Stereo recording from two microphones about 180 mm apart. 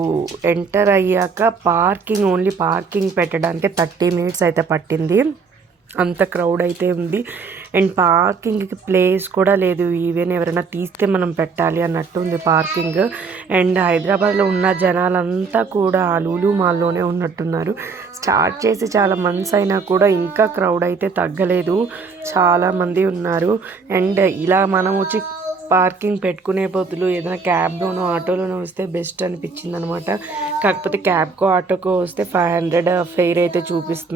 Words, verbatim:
Enter అయ్యాక parking only parking పెట్టడానికి thirty minutes అయితే పట్టింది. అంత క్రౌడ్ అయితే ఉంది. అండ్ పార్కింగ్కి ప్లేస్ కూడా లేదు. ఈవెన్ ఎవరైనా తీస్తే మనం పెట్టాలి అన్నట్టు ఉంది పార్కింగ్. అండ్ హైదరాబాద్లో ఉన్న జనాలంతా కూడా లూలు మాల్లోనే ఉన్నట్టున్నారు. స్టార్ట్ చేసి చాలా మంత్స్ అయినా కూడా ఇంకా క్రౌడ్ అయితే తగ్గలేదు, చాలామంది ఉన్నారు. అండ్ ఇలా మనం వచ్చి పార్కింగ్ పెట్టుకునే బదులు ఏదైనా క్యాబ్లోనో ఆటోలోనో వస్తే బెస్ట్ అనిపించింది అనమాట. కాకపోతే క్యాబ్కో ఆటోకో వస్తే ఫైవ్ హండ్రెడ్ ఫెయిర్ అయితే చూపిస్తుంది.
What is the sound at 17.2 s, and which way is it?
Speech, 15° right (ahead or behind).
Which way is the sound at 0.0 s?
15° right (ahead or behind).